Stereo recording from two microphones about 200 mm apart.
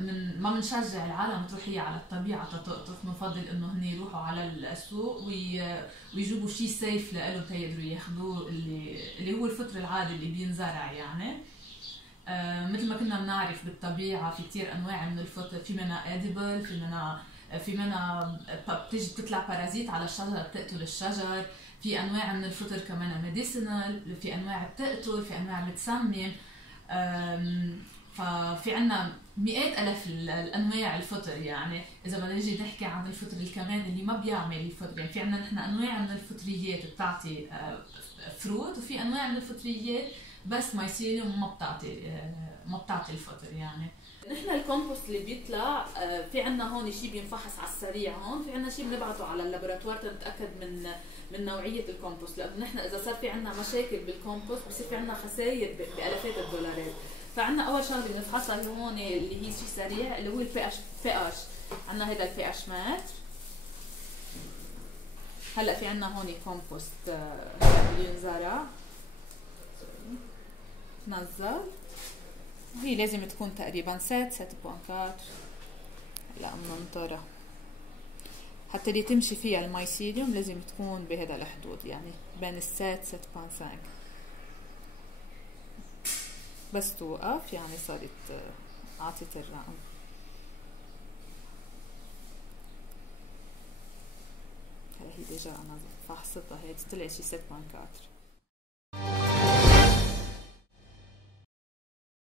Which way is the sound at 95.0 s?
35° left (ahead or behind).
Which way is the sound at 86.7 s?
35° left (ahead or behind).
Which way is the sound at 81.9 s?
40° left (ahead or behind).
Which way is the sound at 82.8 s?
40° left (ahead or behind).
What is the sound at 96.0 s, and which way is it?
Speech, 35° left (ahead or behind).